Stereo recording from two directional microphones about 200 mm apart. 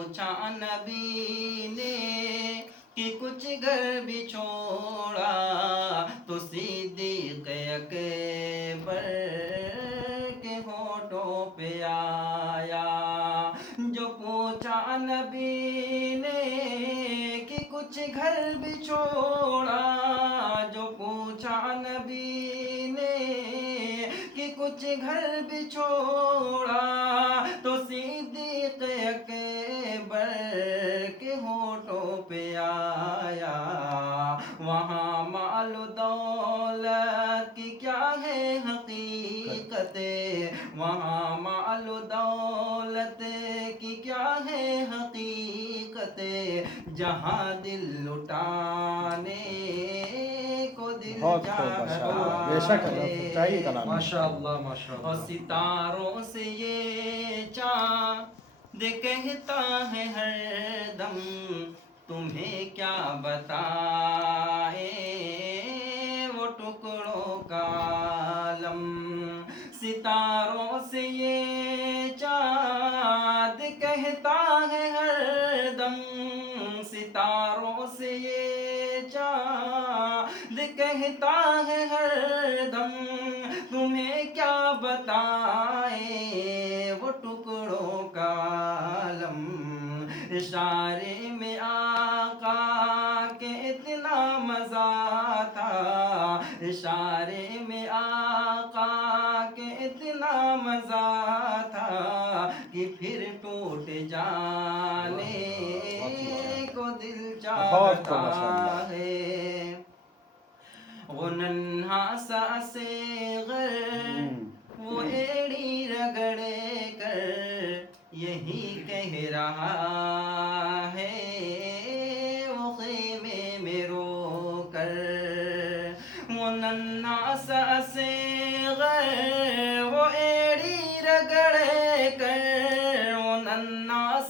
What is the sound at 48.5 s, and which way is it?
Speech, 20° right (ahead or behind).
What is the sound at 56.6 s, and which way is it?
Mantra, 20° right (ahead or behind).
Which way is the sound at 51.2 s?
15° right (ahead or behind).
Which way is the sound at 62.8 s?
10° right (ahead or behind).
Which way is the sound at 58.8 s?
10° right (ahead or behind).